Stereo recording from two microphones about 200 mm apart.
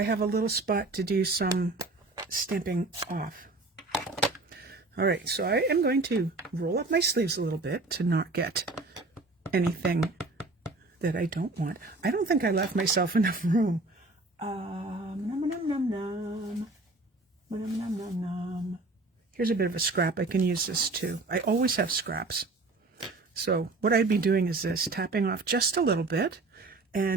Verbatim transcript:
I have a little spot to do some stamping off. All right, so I am going to roll up my sleeves a little bit to not get anything that I don't want. I don't think I left myself enough room. Um, num, num, num, num. Num, num, num, num. Here's a bit of a scrap. I can use this too. I always have scraps. So what I'd be doing is this, tapping off just a little bit, and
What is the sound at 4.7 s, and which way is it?
Speech, 55° right (ahead or behind).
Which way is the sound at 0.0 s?
50° right (ahead or behind).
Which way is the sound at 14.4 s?
30° right (ahead or behind).